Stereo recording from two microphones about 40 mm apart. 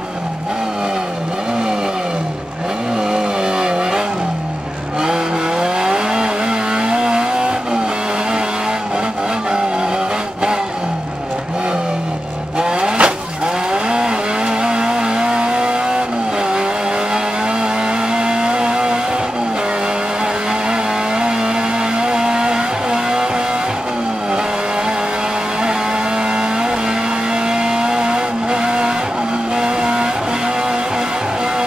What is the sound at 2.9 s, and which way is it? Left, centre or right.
Vehicle, centre.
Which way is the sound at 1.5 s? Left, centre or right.
Centre.